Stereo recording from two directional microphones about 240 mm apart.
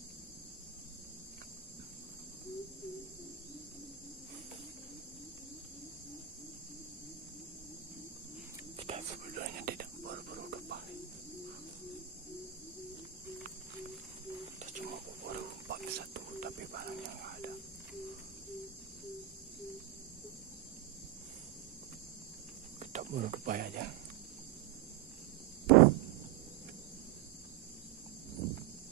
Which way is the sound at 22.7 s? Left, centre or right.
Right.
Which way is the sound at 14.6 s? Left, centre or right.
Right.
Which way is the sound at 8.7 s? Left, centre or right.
Right.